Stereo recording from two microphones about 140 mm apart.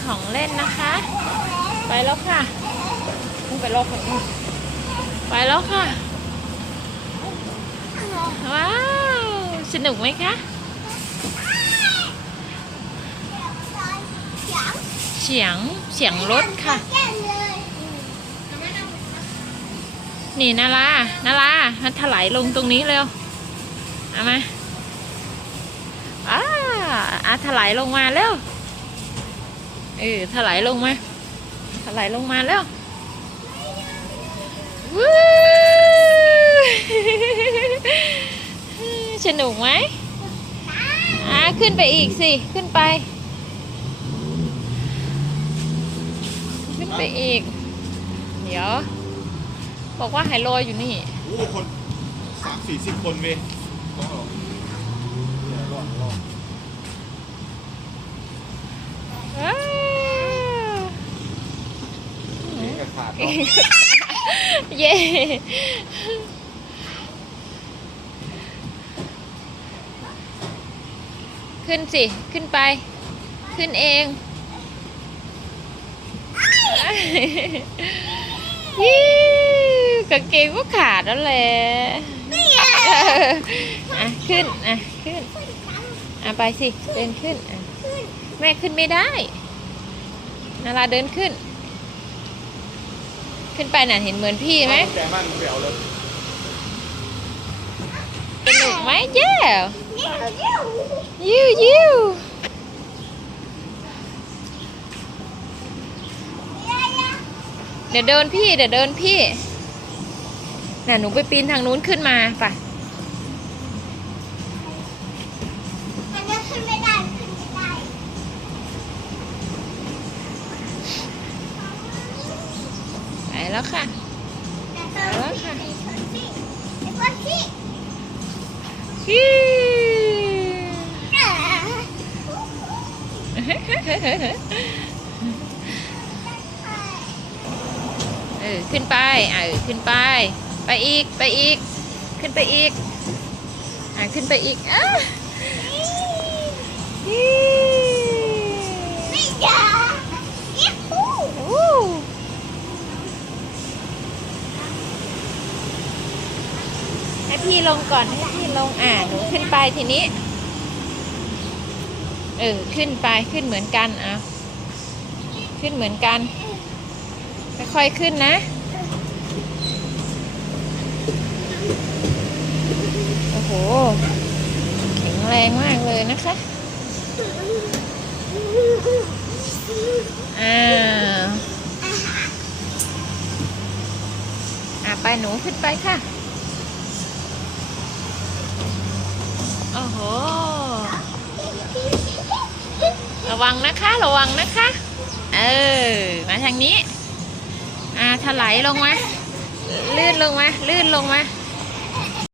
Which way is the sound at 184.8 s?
20° left (ahead or behind).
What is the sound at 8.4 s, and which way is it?
Cat, 5° right (ahead or behind).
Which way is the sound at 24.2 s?
10° right (ahead or behind).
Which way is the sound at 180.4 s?
35° left (ahead or behind).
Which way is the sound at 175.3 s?
30° left (ahead or behind).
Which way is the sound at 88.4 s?
15° left (ahead or behind).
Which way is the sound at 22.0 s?
15° right (ahead or behind).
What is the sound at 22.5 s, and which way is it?
Speech, 5° right (ahead or behind).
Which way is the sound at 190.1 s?
5° left (ahead or behind).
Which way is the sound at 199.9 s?
20° left (ahead or behind).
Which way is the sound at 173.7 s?
20° left (ahead or behind).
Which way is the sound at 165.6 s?
10° right (ahead or behind).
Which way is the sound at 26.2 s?
15° left (ahead or behind).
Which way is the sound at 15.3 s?
Centre (ahead or behind).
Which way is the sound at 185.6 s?
20° left (ahead or behind).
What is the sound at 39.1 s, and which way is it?
Speech, centre (ahead or behind).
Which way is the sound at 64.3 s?
5° right (ahead or behind).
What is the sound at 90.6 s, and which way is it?
A woman's voice, 5° right (ahead or behind).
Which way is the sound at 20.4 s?
5° right (ahead or behind).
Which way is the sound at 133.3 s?
Centre (ahead or behind).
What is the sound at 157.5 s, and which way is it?
Speech, 15° right (ahead or behind).